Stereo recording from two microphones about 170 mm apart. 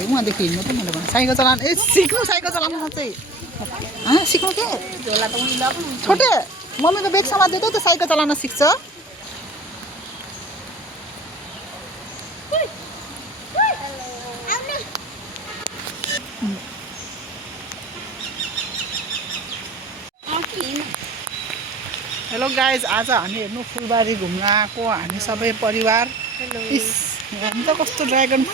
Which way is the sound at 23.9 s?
25° right (ahead or behind).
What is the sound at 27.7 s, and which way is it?
Speech, 45° right (ahead or behind).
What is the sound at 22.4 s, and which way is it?
Speech, 5° right (ahead or behind).